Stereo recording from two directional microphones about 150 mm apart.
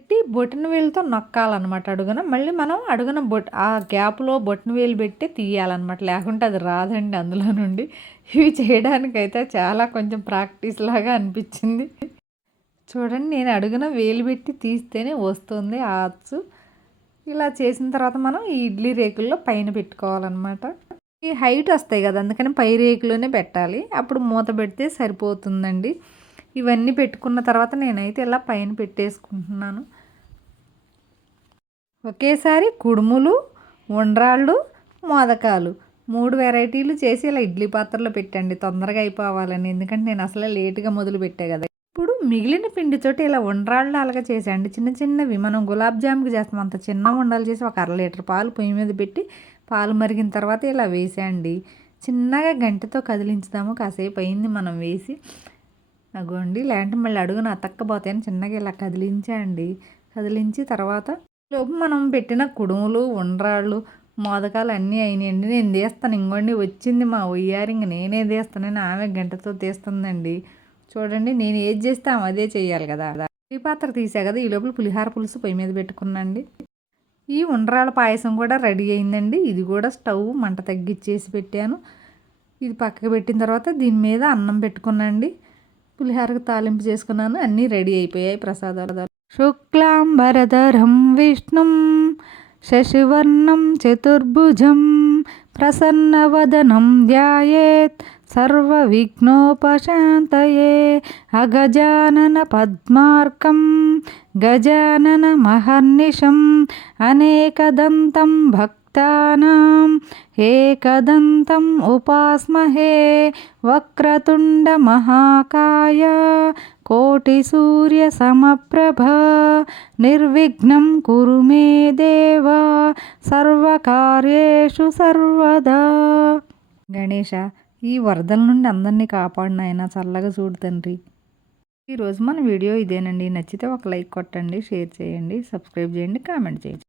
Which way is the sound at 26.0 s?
5° right (ahead or behind).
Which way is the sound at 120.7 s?
25° right (ahead or behind).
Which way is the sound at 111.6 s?
25° right (ahead or behind).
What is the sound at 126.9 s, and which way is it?
Speech, 25° right (ahead or behind).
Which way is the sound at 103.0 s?
40° right (ahead or behind).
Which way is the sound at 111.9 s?
40° right (ahead or behind).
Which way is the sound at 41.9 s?
25° right (ahead or behind).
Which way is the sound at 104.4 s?
45° right (ahead or behind).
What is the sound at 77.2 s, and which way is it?
Speech, 25° right (ahead or behind).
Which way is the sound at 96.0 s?
45° right (ahead or behind).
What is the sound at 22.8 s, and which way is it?
Speech, 25° right (ahead or behind).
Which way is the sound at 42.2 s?
10° right (ahead or behind).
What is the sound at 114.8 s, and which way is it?
Music, 45° right (ahead or behind).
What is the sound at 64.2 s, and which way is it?
Speech, 15° right (ahead or behind).